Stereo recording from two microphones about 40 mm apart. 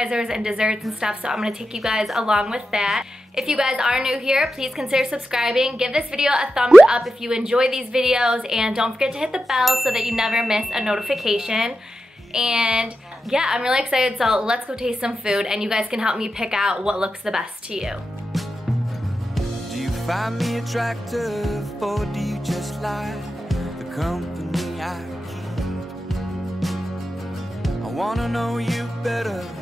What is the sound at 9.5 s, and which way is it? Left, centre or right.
A woman's voice, centre.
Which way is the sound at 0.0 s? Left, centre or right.
Centre.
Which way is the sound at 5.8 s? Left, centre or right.
Centre.